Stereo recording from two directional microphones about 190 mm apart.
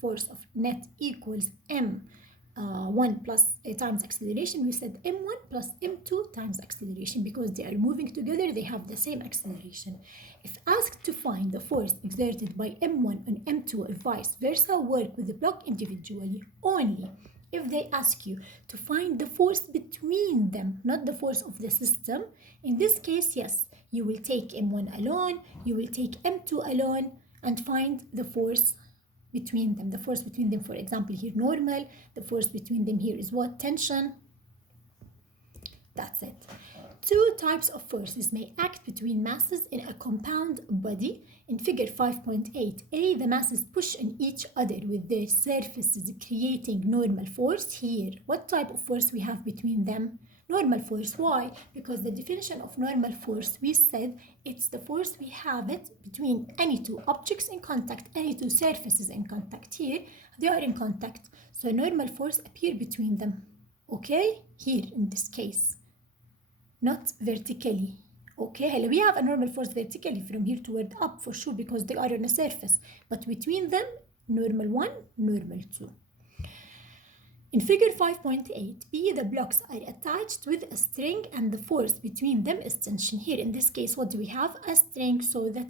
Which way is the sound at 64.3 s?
45° right (ahead or behind).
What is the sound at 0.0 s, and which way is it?
A woman's voice, 50° right (ahead or behind).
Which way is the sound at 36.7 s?
50° right (ahead or behind).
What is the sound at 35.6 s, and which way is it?
Finger snapping, 45° right (ahead or behind).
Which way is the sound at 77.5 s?
40° right (ahead or behind).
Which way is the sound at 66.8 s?
45° right (ahead or behind).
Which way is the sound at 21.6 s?
50° right (ahead or behind).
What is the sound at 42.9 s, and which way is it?
Speech, 45° right (ahead or behind).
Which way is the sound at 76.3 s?
45° right (ahead or behind).